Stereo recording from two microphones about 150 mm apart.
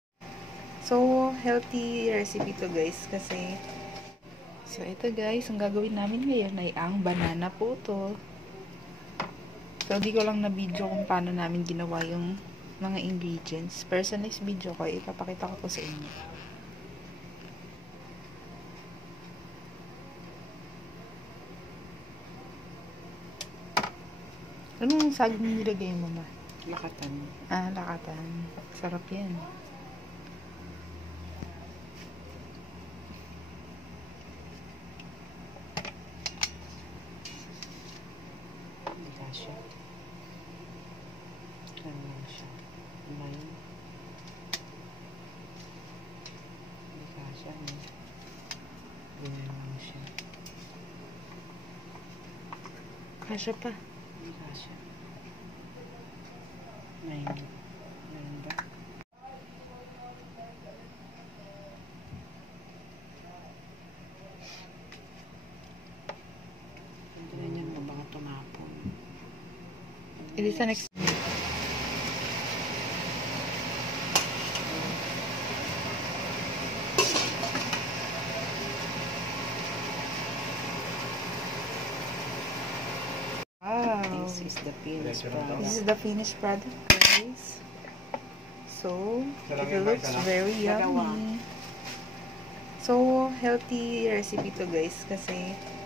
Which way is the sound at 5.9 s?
25° right (ahead or behind).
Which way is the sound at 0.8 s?
5° right (ahead or behind).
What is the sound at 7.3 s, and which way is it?
Speech, 5° right (ahead or behind).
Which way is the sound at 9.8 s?
10° left (ahead or behind).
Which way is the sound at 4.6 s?
5° left (ahead or behind).